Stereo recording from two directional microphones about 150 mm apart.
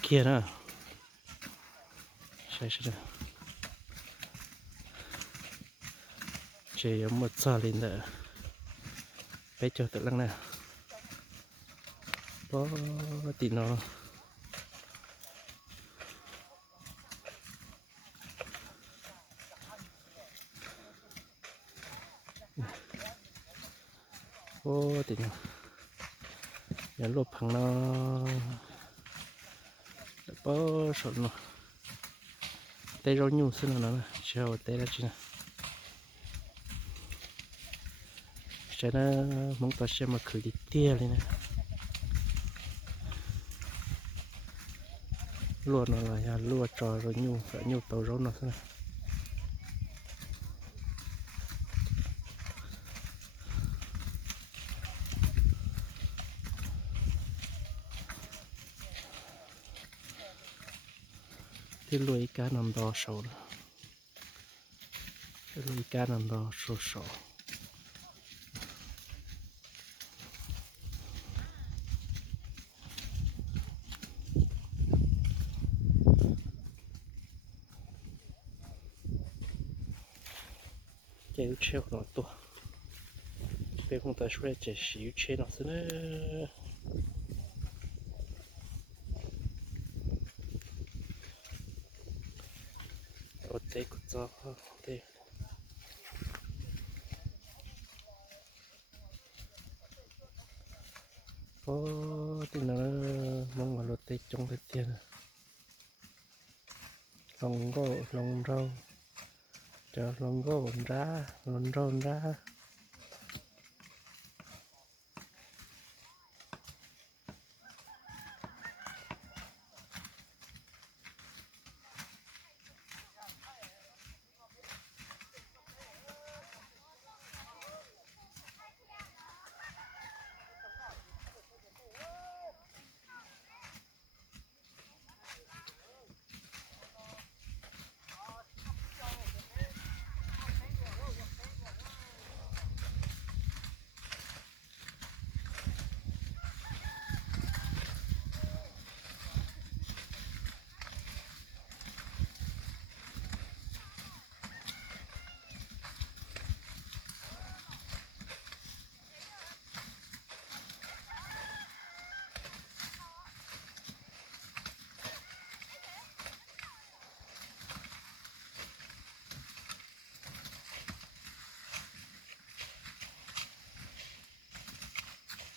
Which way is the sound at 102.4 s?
Centre (ahead or behind).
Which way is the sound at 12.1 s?
5° right (ahead or behind).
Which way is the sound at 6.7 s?
10° right (ahead or behind).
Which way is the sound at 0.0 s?
5° right (ahead or behind).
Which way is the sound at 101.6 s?
15° right (ahead or behind).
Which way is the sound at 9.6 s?
5° right (ahead or behind).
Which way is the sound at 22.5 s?
Centre (ahead or behind).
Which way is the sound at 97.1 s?
70° left (ahead or behind).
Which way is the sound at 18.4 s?
5° right (ahead or behind).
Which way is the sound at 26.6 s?
5° right (ahead or behind).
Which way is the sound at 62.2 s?
Centre (ahead or behind).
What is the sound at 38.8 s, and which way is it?
Speech, 5° right (ahead or behind).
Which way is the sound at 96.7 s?
70° left (ahead or behind).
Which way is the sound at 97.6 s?
50° left (ahead or behind).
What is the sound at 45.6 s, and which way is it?
Speech, 5° right (ahead or behind).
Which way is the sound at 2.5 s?
5° right (ahead or behind).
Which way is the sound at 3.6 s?
10° left (ahead or behind).